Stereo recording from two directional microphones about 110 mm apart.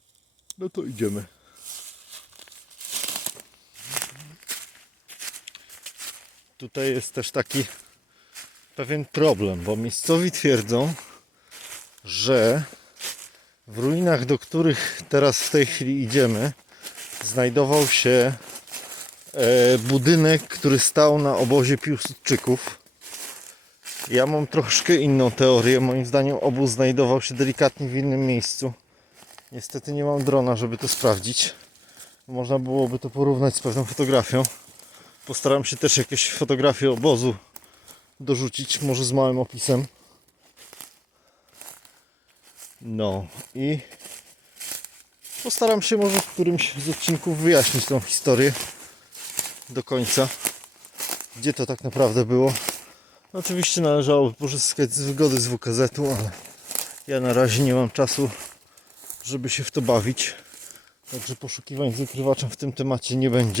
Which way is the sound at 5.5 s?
60° right (ahead or behind).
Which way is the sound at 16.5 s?
35° right (ahead or behind).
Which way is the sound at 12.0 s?
45° right (ahead or behind).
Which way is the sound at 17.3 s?
45° right (ahead or behind).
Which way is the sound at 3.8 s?
10° right (ahead or behind).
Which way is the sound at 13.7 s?
30° right (ahead or behind).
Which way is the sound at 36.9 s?
5° right (ahead or behind).